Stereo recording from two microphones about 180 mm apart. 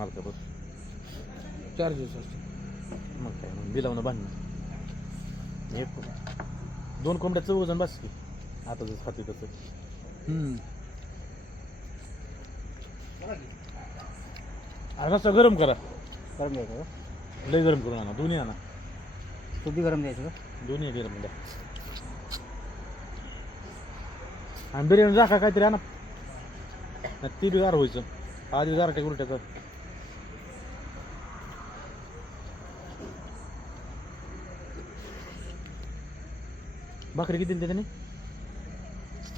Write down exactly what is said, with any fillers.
मालकाबरोबर charges असते मग काय मग बिलावणं बांधणं हे दोन कोंबड्याचं वजन बस की आता जसं खाते तसं रस्सा गरम करा गरम द्यायचं लय गरम करून आणा दोन्ही आणा सुद्धी गरम द्यायचं का दोन्ही गरम द्या आणि बिर्याणी राखा काहीतरी आणा ती बी गार व्हायचं आधी गारट्या उलट्याचं भाकरी किती दिली त्याने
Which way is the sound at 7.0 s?
20° left (ahead or behind).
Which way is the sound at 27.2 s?
25° left (ahead or behind).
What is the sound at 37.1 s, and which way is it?
Speech, 20° left (ahead or behind).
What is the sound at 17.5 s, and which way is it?
Speech, 30° left (ahead or behind).